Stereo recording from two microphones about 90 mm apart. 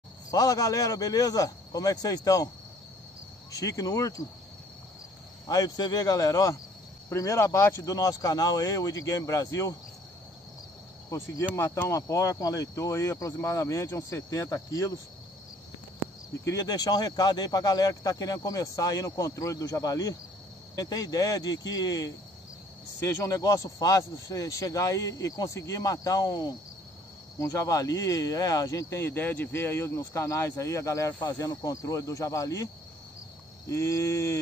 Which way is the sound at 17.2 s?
45° left (ahead or behind).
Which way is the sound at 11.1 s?
35° left (ahead or behind).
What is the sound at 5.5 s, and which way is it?
Speech, 45° left (ahead or behind).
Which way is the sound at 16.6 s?
50° left (ahead or behind).